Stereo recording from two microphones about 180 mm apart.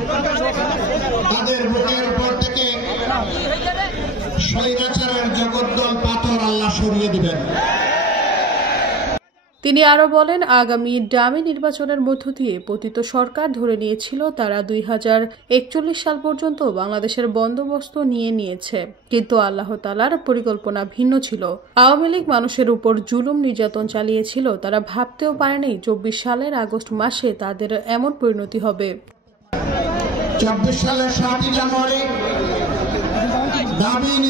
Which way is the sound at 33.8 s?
50° right (ahead or behind).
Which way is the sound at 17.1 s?
25° right (ahead or behind).